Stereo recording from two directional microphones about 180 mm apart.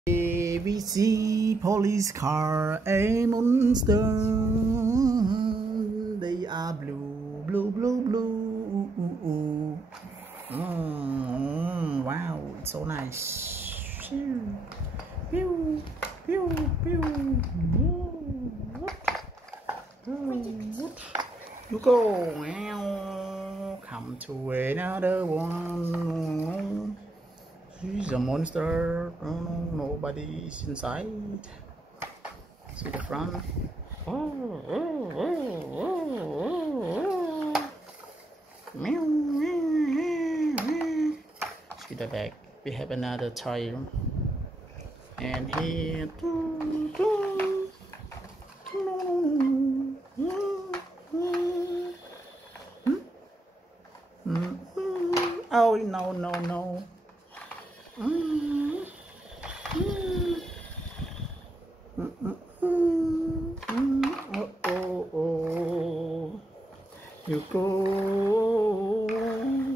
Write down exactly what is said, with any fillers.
A B C police car, a monster. They are blue, blue, blue, blue. Ooh, ooh. Mm, wow, it's so nice. Pew, pew, pew, pew. You go. Come to another one. He's a monster. Oh, no, nobody is inside. See the front. Oh, oh, oh, oh, oh. Meow, meow, meow. See the back. We have another tire. And here. Doo, doo, doo, doo, doo. Hmm? Hmm? Oh, no, no, no. Mm, mm, mm, mm, mm, mm, oh, oh, oh. You go.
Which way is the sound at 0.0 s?
15° right (ahead or behind).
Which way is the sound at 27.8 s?
5° right (ahead or behind).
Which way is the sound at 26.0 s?
Centre (ahead or behind).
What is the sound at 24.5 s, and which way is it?
Mantra, 10° right (ahead or behind).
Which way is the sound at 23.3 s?
Centre (ahead or behind).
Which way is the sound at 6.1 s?
25° right (ahead or behind).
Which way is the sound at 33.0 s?
5° right (ahead or behind).